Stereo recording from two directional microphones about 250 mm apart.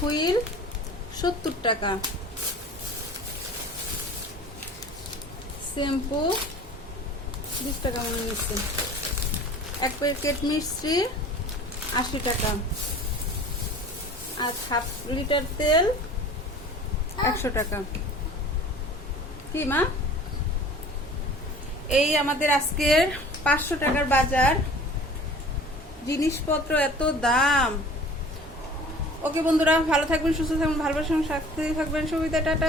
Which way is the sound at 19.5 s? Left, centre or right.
Centre.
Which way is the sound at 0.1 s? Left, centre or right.
Centre.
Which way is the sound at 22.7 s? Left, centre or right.
Centre.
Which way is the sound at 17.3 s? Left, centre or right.
Centre.